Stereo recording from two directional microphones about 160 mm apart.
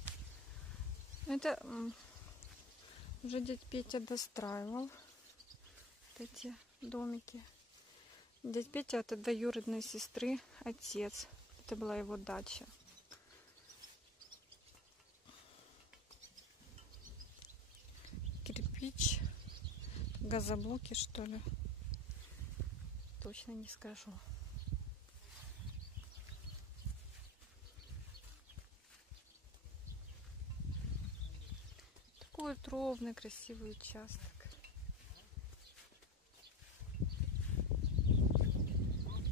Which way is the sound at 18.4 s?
45° left (ahead or behind).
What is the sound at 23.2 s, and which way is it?
Speech, 10° left (ahead or behind).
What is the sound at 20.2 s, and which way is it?
Speech, 40° left (ahead or behind).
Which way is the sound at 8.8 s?
Centre (ahead or behind).